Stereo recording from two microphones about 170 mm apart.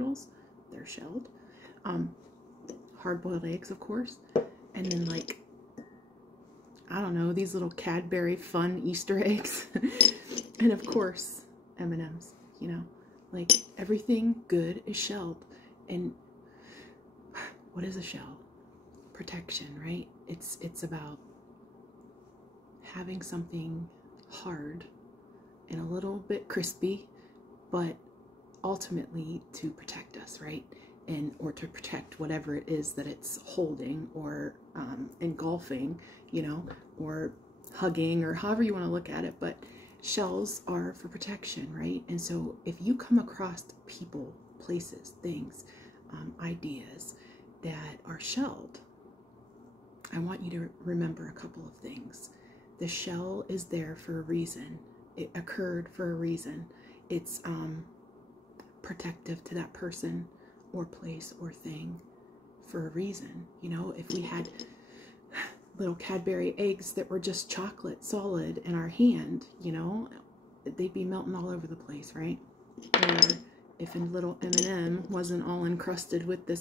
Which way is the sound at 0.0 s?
15° right (ahead or behind).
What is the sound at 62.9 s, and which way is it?
Speech, 15° right (ahead or behind).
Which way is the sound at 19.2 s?
15° right (ahead or behind).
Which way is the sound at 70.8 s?
10° right (ahead or behind).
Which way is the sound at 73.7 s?
15° right (ahead or behind).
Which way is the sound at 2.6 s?
15° right (ahead or behind).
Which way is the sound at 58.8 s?
10° right (ahead or behind).